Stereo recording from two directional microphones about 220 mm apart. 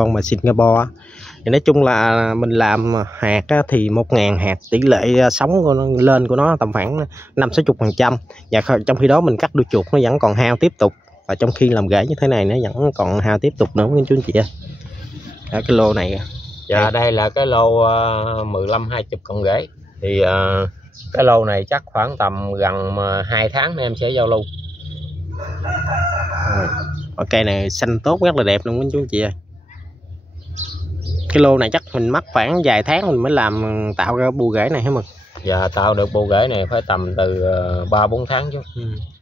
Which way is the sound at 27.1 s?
Centre (ahead or behind).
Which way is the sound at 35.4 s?
15° left (ahead or behind).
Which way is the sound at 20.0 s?
Centre (ahead or behind).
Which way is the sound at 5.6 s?
15° right (ahead or behind).